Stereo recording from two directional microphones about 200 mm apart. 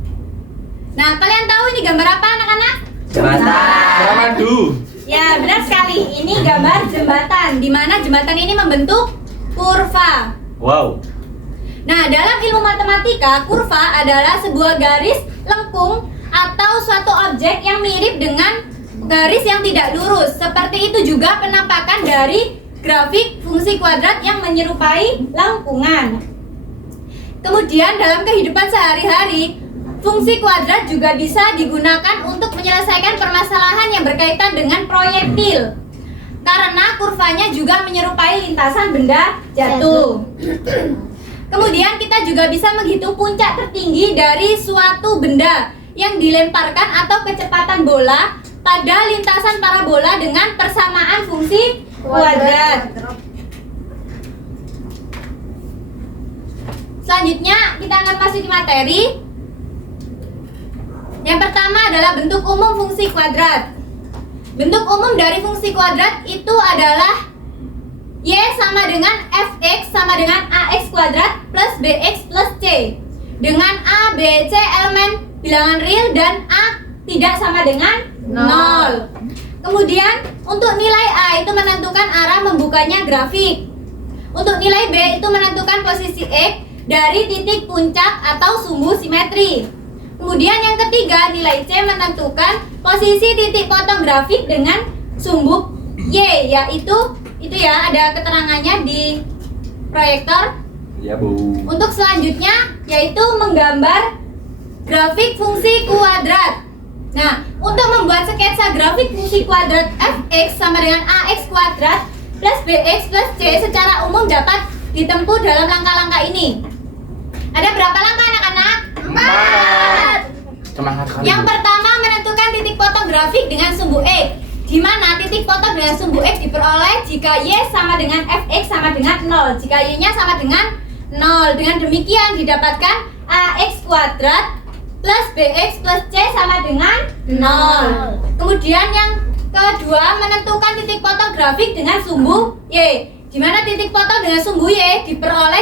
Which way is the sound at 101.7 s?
25° left (ahead or behind).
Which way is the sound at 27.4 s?
30° left (ahead or behind).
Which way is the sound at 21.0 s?
30° left (ahead or behind).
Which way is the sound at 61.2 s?
30° left (ahead or behind).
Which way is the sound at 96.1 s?
25° left (ahead or behind).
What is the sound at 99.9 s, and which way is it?
A woman's voice, 25° left (ahead or behind).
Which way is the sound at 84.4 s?
25° left (ahead or behind).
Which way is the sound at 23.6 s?
25° left (ahead or behind).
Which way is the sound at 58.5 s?
25° left (ahead or behind).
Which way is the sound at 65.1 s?
30° left (ahead or behind).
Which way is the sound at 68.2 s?
25° left (ahead or behind).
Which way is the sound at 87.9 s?
25° left (ahead or behind).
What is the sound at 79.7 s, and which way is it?
Speech, 25° left (ahead or behind).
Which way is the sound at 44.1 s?
25° left (ahead or behind).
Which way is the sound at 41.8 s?
30° left (ahead or behind).